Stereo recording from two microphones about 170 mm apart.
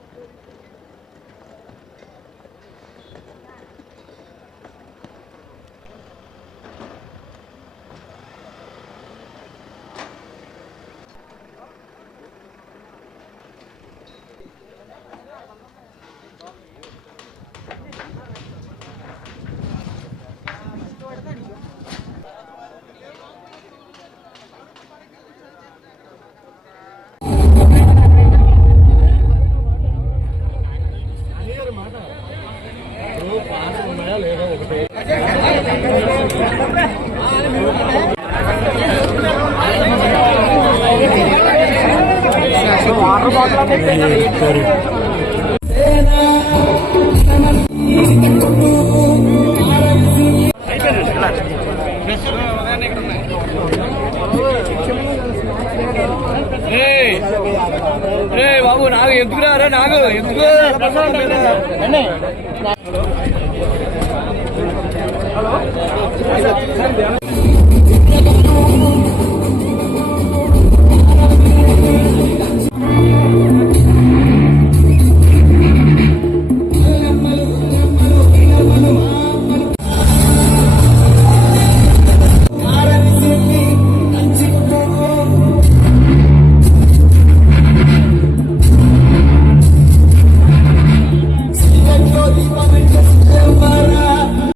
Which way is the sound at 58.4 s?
90° left.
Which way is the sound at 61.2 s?
90° left.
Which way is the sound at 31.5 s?
30° right (ahead or behind).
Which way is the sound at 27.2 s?
35° left (ahead or behind).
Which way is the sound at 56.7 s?
70° left (ahead or behind).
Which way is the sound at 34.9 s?
75° left (ahead or behind).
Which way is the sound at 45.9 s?
65° left (ahead or behind).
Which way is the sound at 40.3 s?
50° left (ahead or behind).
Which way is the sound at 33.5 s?
35° right (ahead or behind).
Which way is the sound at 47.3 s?
70° left (ahead or behind).